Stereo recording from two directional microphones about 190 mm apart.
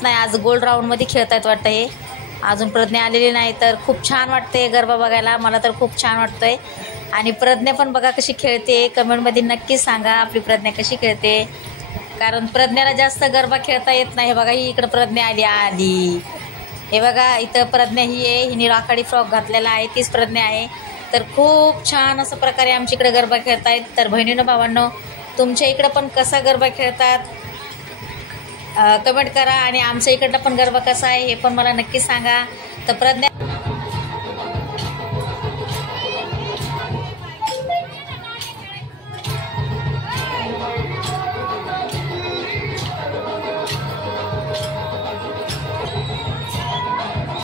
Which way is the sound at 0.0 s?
55° left (ahead or behind).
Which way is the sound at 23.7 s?
50° left (ahead or behind).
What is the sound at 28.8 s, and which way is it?
A woman's voice, 50° left (ahead or behind).